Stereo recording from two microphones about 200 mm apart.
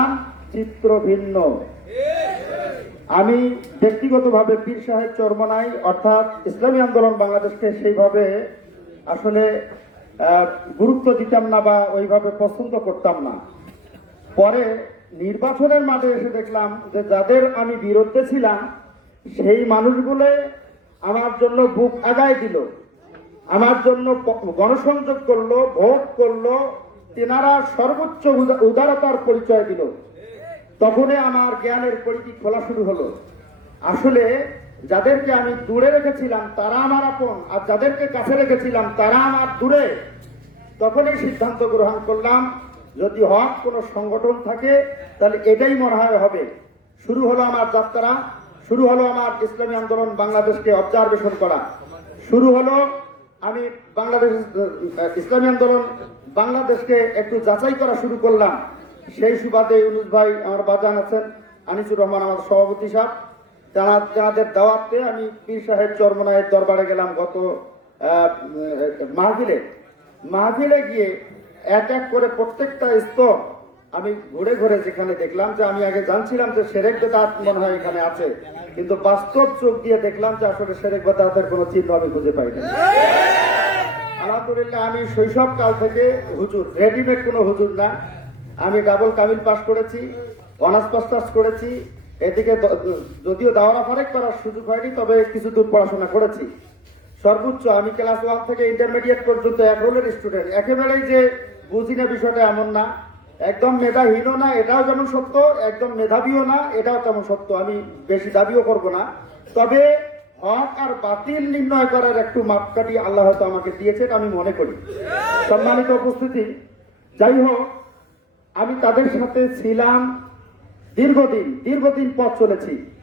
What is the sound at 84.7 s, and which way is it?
A man's voice, 35° left (ahead or behind).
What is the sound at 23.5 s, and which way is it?
A man's voice, 35° left (ahead or behind).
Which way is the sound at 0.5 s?
35° left (ahead or behind).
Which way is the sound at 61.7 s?
35° left (ahead or behind).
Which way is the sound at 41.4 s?
35° left (ahead or behind).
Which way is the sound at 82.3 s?
35° left (ahead or behind).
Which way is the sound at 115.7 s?
35° left (ahead or behind).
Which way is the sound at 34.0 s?
35° left (ahead or behind).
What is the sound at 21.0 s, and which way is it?
A man's voice, 35° left (ahead or behind).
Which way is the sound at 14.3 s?
35° left (ahead or behind).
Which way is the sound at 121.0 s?
35° left (ahead or behind).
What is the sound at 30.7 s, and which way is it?
A man's voice, 35° left (ahead or behind).